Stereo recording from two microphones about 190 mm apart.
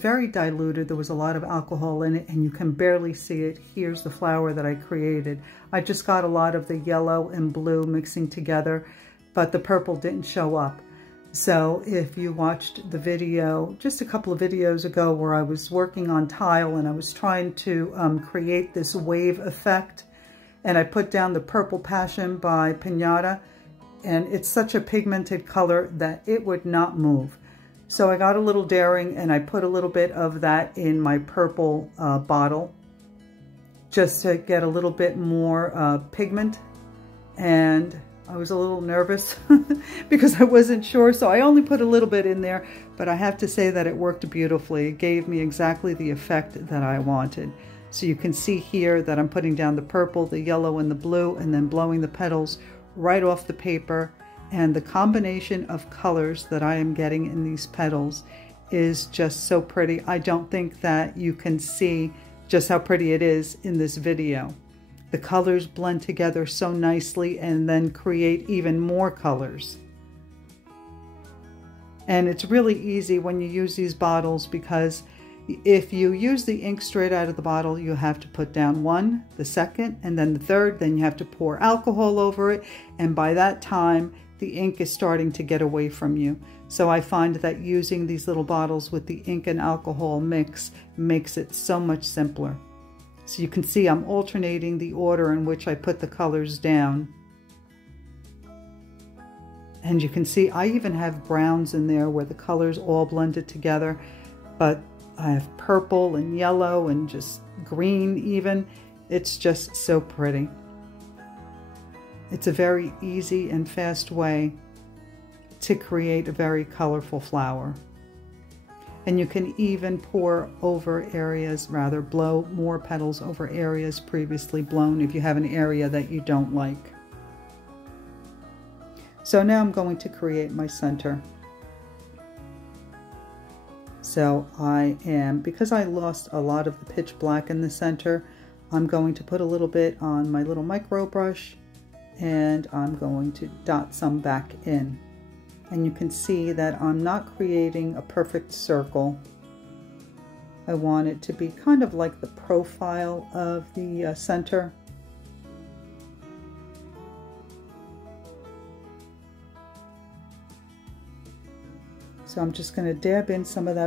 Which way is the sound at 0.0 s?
15° left (ahead or behind).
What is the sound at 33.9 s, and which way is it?
Speech, 15° left (ahead or behind).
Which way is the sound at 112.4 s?
5° left (ahead or behind).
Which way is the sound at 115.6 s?
5° left (ahead or behind).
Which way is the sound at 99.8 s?
5° left (ahead or behind).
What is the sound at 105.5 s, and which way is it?
Speech, 5° left (ahead or behind).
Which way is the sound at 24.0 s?
15° left (ahead or behind).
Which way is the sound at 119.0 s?
5° left (ahead or behind).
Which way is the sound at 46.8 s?
5° left (ahead or behind).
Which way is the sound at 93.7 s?
5° left (ahead or behind).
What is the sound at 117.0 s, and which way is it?
Speech, centre (ahead or behind).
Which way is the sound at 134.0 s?
Centre (ahead or behind).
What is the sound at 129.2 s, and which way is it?
Speech, centre (ahead or behind).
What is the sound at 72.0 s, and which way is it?
Speech, 5° left (ahead or behind).